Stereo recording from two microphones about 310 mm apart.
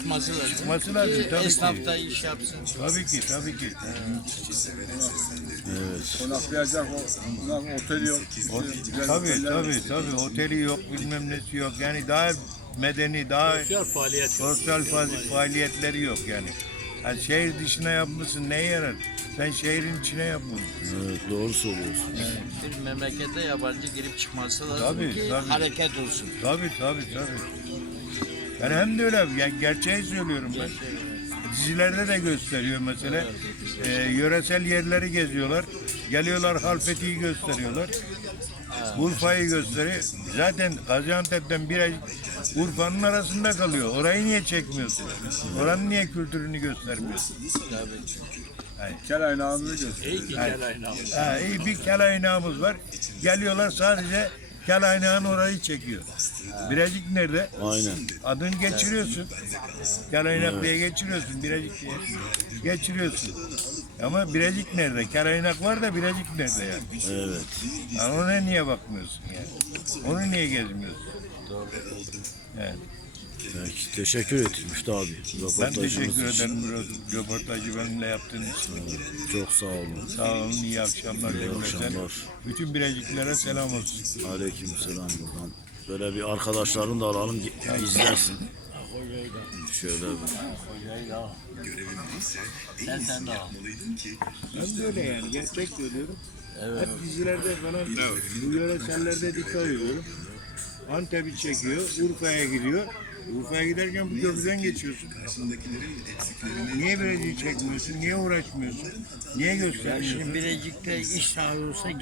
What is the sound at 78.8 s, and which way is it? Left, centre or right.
Speech, right.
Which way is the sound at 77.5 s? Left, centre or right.
Centre.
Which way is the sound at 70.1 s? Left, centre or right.
Centre.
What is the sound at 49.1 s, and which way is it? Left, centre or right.
Speech, centre.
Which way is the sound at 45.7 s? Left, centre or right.
Centre.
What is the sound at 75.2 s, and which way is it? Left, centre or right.
Speech, right.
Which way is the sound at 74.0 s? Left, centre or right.
Centre.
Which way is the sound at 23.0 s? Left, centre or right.
Centre.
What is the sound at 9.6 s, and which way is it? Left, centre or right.
Speech, centre.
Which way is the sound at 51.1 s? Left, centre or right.
Centre.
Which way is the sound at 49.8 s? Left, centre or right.
Right.